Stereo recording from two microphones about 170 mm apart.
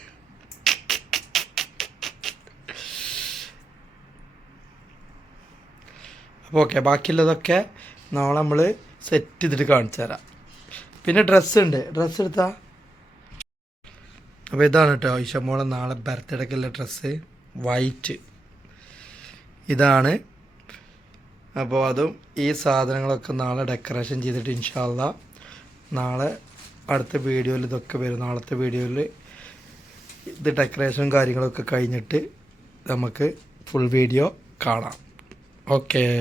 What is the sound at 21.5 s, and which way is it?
Speech, centre (ahead or behind).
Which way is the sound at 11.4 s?
20° left (ahead or behind).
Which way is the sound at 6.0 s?
5° left (ahead or behind).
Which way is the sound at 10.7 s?
10° left (ahead or behind).